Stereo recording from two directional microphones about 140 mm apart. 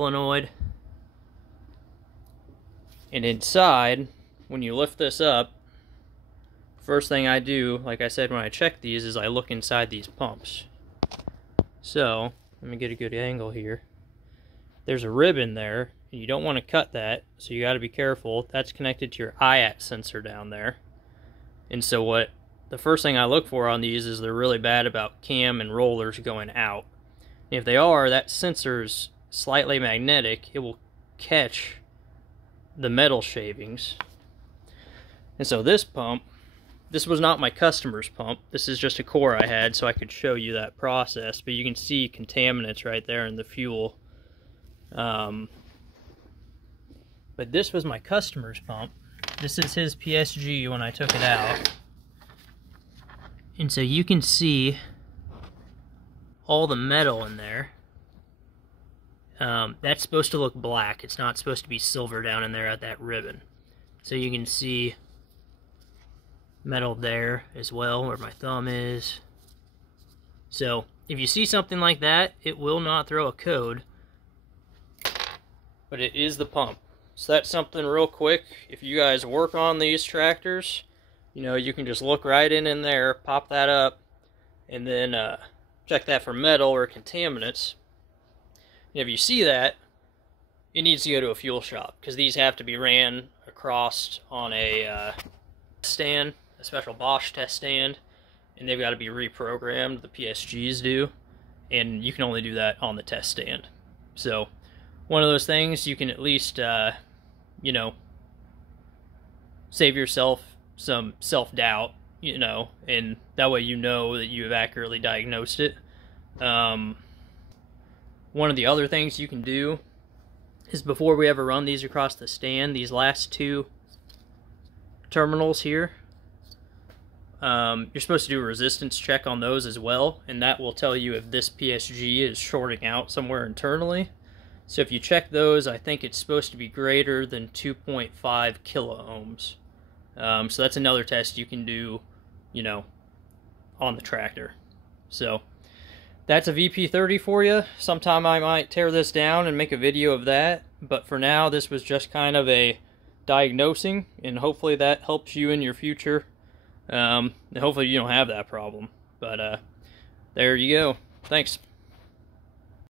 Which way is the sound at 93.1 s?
5° right (ahead or behind).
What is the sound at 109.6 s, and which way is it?
Speech, 10° right (ahead or behind).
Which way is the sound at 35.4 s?
Centre (ahead or behind).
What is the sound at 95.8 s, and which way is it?
Speech, 10° right (ahead or behind).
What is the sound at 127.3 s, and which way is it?
Speech, 15° right (ahead or behind).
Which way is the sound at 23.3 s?
5° left (ahead or behind).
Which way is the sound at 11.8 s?
5° left (ahead or behind).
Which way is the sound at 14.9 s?
5° left (ahead or behind).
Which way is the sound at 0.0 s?
5° right (ahead or behind).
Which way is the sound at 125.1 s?
10° right (ahead or behind).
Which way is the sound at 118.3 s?
10° right (ahead or behind).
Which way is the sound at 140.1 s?
20° right (ahead or behind).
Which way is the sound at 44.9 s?
Centre (ahead or behind).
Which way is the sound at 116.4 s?
10° right (ahead or behind).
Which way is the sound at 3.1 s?
5° left (ahead or behind).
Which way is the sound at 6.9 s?
5° right (ahead or behind).